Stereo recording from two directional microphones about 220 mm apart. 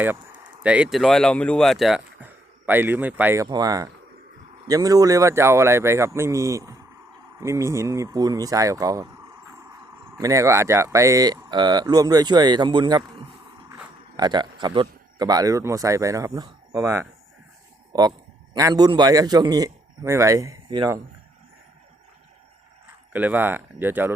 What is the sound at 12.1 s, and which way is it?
A man's voice, 20° right (ahead or behind).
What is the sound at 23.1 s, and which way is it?
Speech, 5° right (ahead or behind).